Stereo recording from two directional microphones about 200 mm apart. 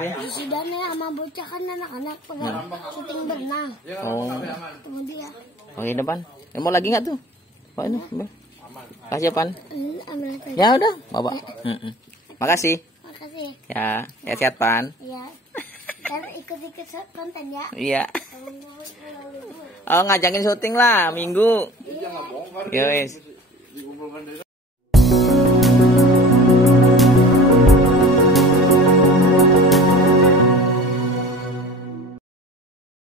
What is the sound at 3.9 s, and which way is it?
A child's voice, 15° left (ahead or behind).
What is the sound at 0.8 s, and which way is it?
Speech, 25° left (ahead or behind).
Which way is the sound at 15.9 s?
10° left (ahead or behind).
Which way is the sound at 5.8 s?
10° left (ahead or behind).